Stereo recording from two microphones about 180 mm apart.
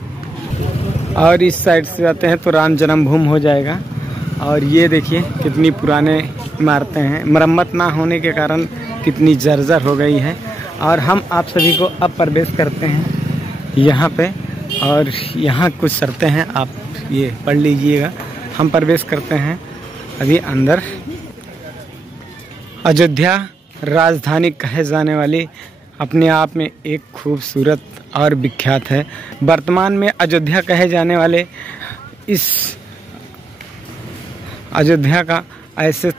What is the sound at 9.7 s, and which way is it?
Speech, 10° right (ahead or behind).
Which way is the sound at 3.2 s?
25° left (ahead or behind).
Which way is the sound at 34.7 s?
5° left (ahead or behind).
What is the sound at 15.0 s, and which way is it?
Speech, 30° left (ahead or behind).